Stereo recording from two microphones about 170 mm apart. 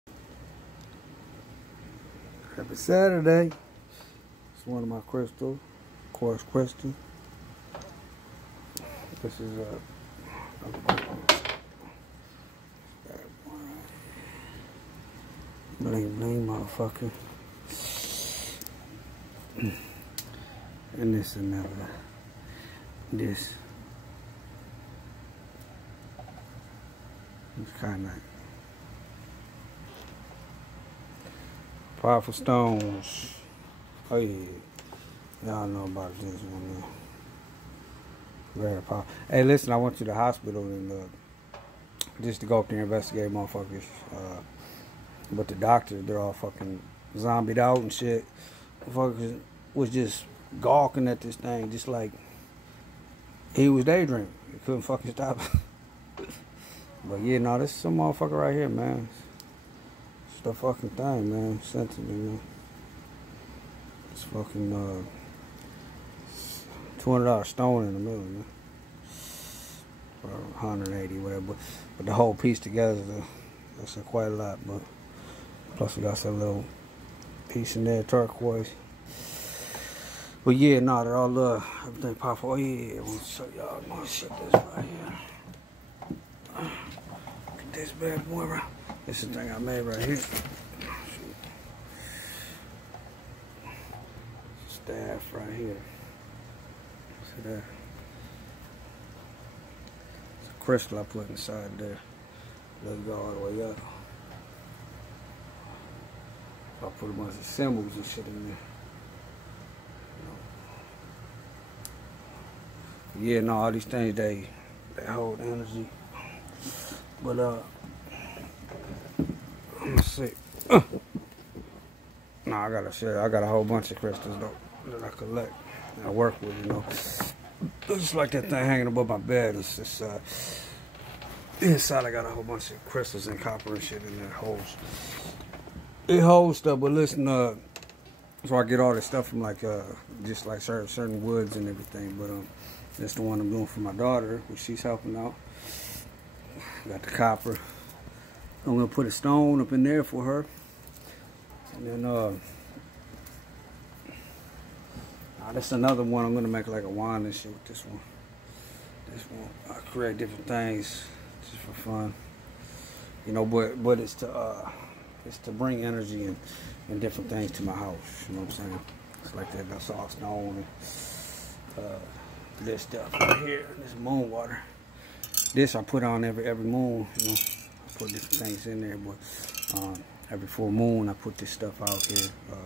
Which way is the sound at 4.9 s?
10° right (ahead or behind).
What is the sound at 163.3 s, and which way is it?
Speech, 15° right (ahead or behind).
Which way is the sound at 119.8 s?
Centre (ahead or behind).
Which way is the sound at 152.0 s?
20° right (ahead or behind).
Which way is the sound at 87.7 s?
10° right (ahead or behind).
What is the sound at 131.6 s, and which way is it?
Speech, 10° right (ahead or behind).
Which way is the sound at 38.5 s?
25° right (ahead or behind).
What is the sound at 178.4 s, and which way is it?
Speech, 10° right (ahead or behind).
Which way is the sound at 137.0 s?
5° right (ahead or behind).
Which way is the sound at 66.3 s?
15° right (ahead or behind).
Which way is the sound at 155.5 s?
20° right (ahead or behind).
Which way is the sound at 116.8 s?
15° right (ahead or behind).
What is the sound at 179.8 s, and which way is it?
Cutlery, 15° right (ahead or behind).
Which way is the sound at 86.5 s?
10° right (ahead or behind).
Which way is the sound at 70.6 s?
Centre (ahead or behind).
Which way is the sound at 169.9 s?
20° right (ahead or behind).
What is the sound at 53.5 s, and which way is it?
Speech, 5° right (ahead or behind).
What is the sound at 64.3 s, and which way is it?
Speech, 15° right (ahead or behind).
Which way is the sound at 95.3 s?
15° right (ahead or behind).